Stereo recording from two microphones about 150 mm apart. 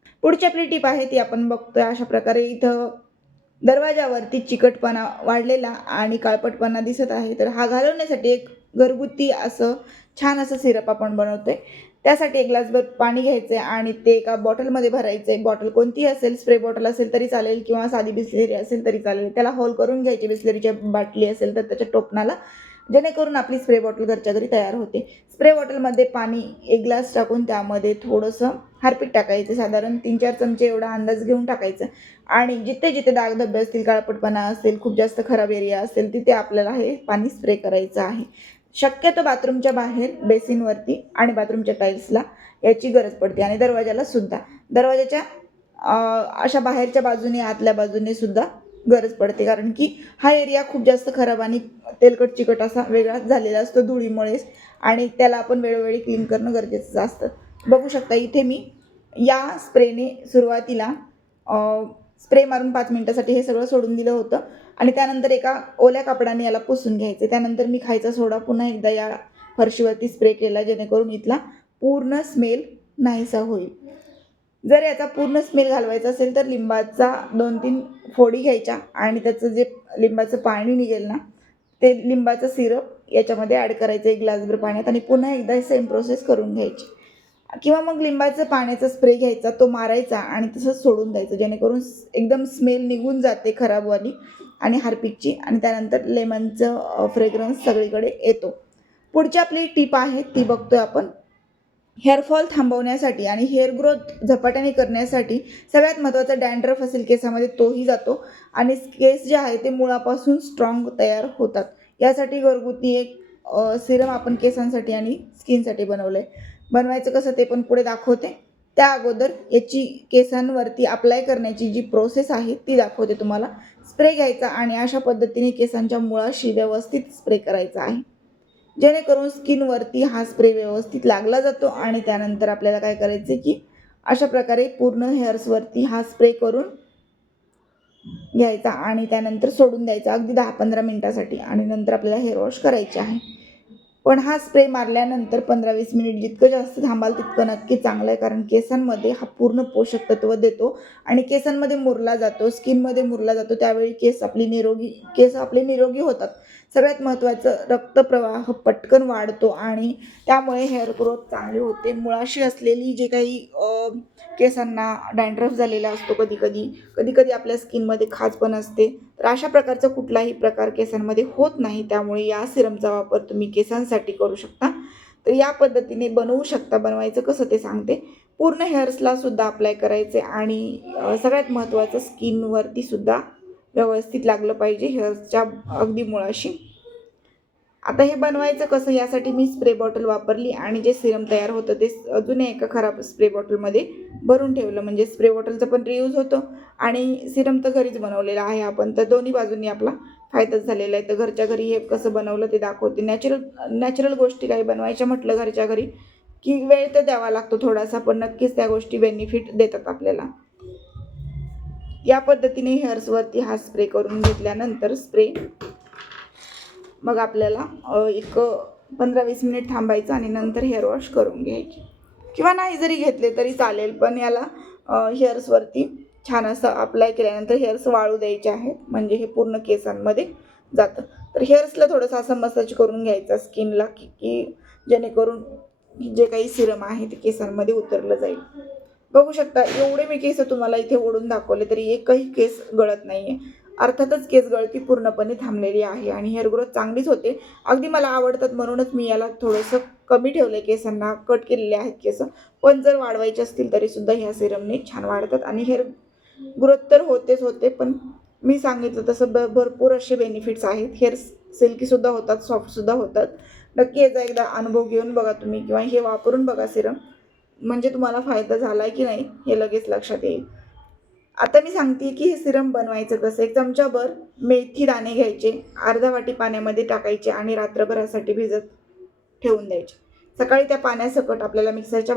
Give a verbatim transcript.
पुढची आपली टीप आहे ती आपण बघतोय. अशा प्रकारे इथं दरवाजावरती चिकटपणा वाढलेला आणि काळपटपणा दिसत आहे. तर हा घालवण्यासाठी एक घरगुती असं छान असं सिरप आपण बनवतोय. त्यासाठी एक ग्लासभर पाणी घ्यायचं आहे आणि ते एका बॉटलमध्ये भरायचं आहे. बॉटल कोणतीही असेल, स्प्रे बॉटल असेल तरी चालेल किंवा साधी बिस्लेरी असेल तरी चालेल. त्याला होल करून घ्यायची. बिस्लेरीची बाटली असेल तर त्याच्या टोपणाला, जेणेकरून आपली स्प्रे बॉटल घरच्या घरी तयार होते. स्प्रे बॉटलमध्ये पाणी एक ग्लास टाकून त्यामध्ये थोडंसं हार्पिक टाकायचं, साधारण तीन चार चमचे एवढा अंदाज घेऊन टाकायचं. आणि जिथे जिथे दागधब्बे असतील, काळपटपणा असेल, खूप जास्त खराब एरिया असेल, तिथे आपल्याला हे पाणी स्प्रे करायचं आहे. शक्यतो बाथरूमच्या बाहेर, बेसिनवरती आणि बाथरूमच्या टाईल्सला याची गरज पडते आणि दरवाजाला सुद्धा. दरवाजाच्या अशा बाहेरच्या बाजूने, आतल्या बाजूने सुद्धा गरज पडते, कारण की हा एरिया खूप जास्त खराब आणि तेलकट चिकट असा वेगळाच झालेला असतो धुळीमुळेच, आणि त्याला आपण वेळोवेळी क्लीन करणं गरजेचं असतं. बघू शकता इथे मी या स्प्रेने सुरुवातीला स्प्रे मारून पाच मिनटासाठी हे सगळं सोडून दिलं होतं आणि त्यानंतर एका ओल्या कापडाने याला पुसून घ्यायचं. त्यानंतर मी खायचा सोडा पुन्हा एकदा या फरशीवरती स्प्रे केला, जेणेकरून इथला पूर्ण स्मेल नाहीसा होईल. जर याचा पूर्ण स्मेल घालवायचा असेल तर लिंबाचा दोन तीन फोडी घ्यायच्या आणि त्याचं जे लिंबाचं पाणी निघेल ना, ते लिंबाचं सिरप याच्यामध्ये ॲड करायचं एक ग्लासभर पाण्यात आणि पुन्हा एकदा सेम प्रोसेस करून घ्यायची. किंवा मग लिंबाचं पाण्याचा स्प्रे घ्यायचा, तो मारायचा आणि तसंच सोडून द्यायचं, जेणेकरून एकदम स्मेल निघून जाते खराबवाली आणि हार्पिकची, आणि त्यानंतर लेमनचं फ्रेग्रन्स सगळीकडे येतो. पुढची आपली टीप आहे ती बघतोय आपण. हेअरफॉल थांबवण्यासाठी आणि हेअर ग्रोथ झपाट्याने करण्यासाठी सगळ्यात महत्त्वाचा डॅन्ड्रफ असेल केसामध्ये तोही जातो आणि केस जे आहे ते मुळापासून स्ट्रॉंग तयार होतात. यासाठी घरगुती एक सिरम आपण केसांसाठी आणि स्किनसाठी बनवलं आहे. बनवायचं कसं ते पण पुढे दाखवते. त्या अगोदर याची केसांवरती अप्लाय करण्याची जी प्रोसेस आहे ती दाखवते तुम्हाला. स्प्रे घ्यायचा आणि अशा पद्धतीने केसांच्या मुळाशी व्यवस्थित स्प्रे करायचा आहे, जेणेकरून स्किनवरती हा स्प्रे व्यवस्थित लागला जातो. आणि त्यानंतर आपल्याला काय करायचं की अशा प्रकारे पूर्ण हेअर्सवरती हा स्प्रे करून घ्यायचा आणि त्यानंतर सोडून द्यायचा अगदी दहा पंधरा मिनटासाठी, आणि नंतर आपल्याला हेअर वॉश करायचे आहे. पण हा स्प्रे मारल्यानंतर पंधरा वीस मिनिट जितकं जास्त थांबाल तितकं नक्की चांगलं आहे, कारण केसांमध्ये हा पूर्ण पोषक तत्व देतो आणि केसांमध्ये मुरला जातो, स्किनमध्ये मुरला जातो. त्यावेळी केस आपली निरोगी केस आपले निरोगी होतात. सगळ्यात महत्त्वाचं रक्तप्रवाह पटकन वाढतो आणि त्यामुळे हेअर ग्रोथ चांगली होते. मुळाशी असलेली जे काही केसांना डॅन्ड्रफ झालेला असतो, कधी कधी कधी कधी आपल्या स्किनमध्ये खाज पण असते, तर अशा प्रकारचा कुठलाही प्रकार केसांमध्ये होत नाही. त्यामुळे या सिरमचा वापर तुम्ही केसांसाठी करू शकता. तर या पद्धतीने बनवू शकता. बनवायचं कसं ते सांगते. पूर्ण हेअर्सला सुद्धा अप्लाय करायचे आणि सगळ्यात महत्त्वाचं स्किनवरती सुद्धा व्यवस्थित लागलं पाहिजे, हेअर्सच्या अगदी मुळाशी. आता हे बनवायचं कसं, यासाठी मी स्प्रे बॉटल वापरली आणि जे सिरम तयार होतं ते अजून एका खराब स्प्रे बॉटलमध्ये भरून ठेवलं, म्हणजे स्प्रे बॉटलचा पण रियूज होतो आणि सिरम तर घरीच बनवलेला आहे आपण, तर दोन्ही बाजूंनी आपला फायदाच झालेला आहे. तर घरच्या घरी हे कसं बनवलं ते दाखवते. नॅचरल नॅचरल गोष्टी काही बनवायच्या म्हटलं घरच्या घरी की वेळ तर द्यावा लागतो थोडासा, पण नक्कीच त्या गोष्टी बेनिफिट देतात आपल्याला. या पद्धतीने हेअर्सवरती हा स्प्रे करून घेतल्यानंतर स्प्रे मग आपल्याला एक पंधरा वीस मिनिट थांबायचं आणि नंतर हेअर वॉश करून घ्यायचे, किंवा नाही जरी घेतले तरी चालेल. पण याला हेअर्सवरती छान असं अप्लाय केल्यानंतर हेअर्स वाळू द्यायचे आहेत, म्हणजे हे पूर्ण केसांमध्ये जातं. तर हेअर्सला थोडंसं असं मसाज करून घ्यायचा स्किनला, की की जेणेकरून जे काही सिरम आहे ते केसांमध्ये उतरलं जाईल. बघू शकता एवढे मी केस तुम्हाला इथे ओढून दाखवले तरी एकही केस गळत नाही आहे. अर्थातच केस गळती पूर्णपणे थांबलेली आहे आणि हेअर ग्रोथ चांगलीच होते. अगदी मला आवडतात म्हणूनच मी याला थोडंसं कमी ठेवलं आहे, केसांना कट केलेले आहेत केस. पण जर वाढवायचे असतील तरीसुद्धा ह्या सिरमने छान वाढतात आणि हेअर ग्रोथ तर होतेच होते, पण मी सांगितलं तसं ब भरपूर असे बेनिफिट्स आहेत. हेअर सिल्कीसुद्धा होतात, सॉफ्टसुद्धा होतात. नक्की याचा एकदा अनुभव घेऊन बघा तुम्ही, किंवा हे वापरून बघा सिरम, म्हणजे तुम्हाला फायदा झाला आहे की नाही हे लगेच लक्षात येईल. आता मी सांगते की हे सिरम बनवायचं कसं. एक चमचाभर मेथी दाणे घ्यायचे, अर्धा वाटी पाण्यामध्ये टाकायचे आणि रात्रभरासाठी भिजत ठेवून द्यायचे. सकाळी त्या पाण्यासकट आपल्याला मिक्सरच्या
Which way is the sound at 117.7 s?
20° left (ahead or behind).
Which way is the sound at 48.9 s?
20° left (ahead or behind).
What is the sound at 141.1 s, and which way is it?
A woman's voice, 20° left (ahead or behind).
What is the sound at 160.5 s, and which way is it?
A woman's voice, 5° right (ahead or behind).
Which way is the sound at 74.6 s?
15° left (ahead or behind).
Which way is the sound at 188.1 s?
10° right (ahead or behind).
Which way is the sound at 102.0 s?
Centre (ahead or behind).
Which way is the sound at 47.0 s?
20° left (ahead or behind).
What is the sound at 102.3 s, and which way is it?
A woman's voice, 20° left (ahead or behind).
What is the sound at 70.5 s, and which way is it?
A woman's voice, 15° left (ahead or behind).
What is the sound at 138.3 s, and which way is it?
A woman's voice, 20° left (ahead or behind).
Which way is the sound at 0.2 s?
15° left (ahead or behind).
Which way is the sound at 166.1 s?
5° right (ahead or behind).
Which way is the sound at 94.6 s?
20° left (ahead or behind).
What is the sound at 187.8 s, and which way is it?
A woman's voice, 10° right (ahead or behind).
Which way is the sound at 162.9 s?
40° right (ahead or behind).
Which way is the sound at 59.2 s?
15° left (ahead or behind).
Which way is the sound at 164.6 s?
25° right (ahead or behind).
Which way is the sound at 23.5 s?
20° left (ahead or behind).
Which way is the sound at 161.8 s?
30° right (ahead or behind).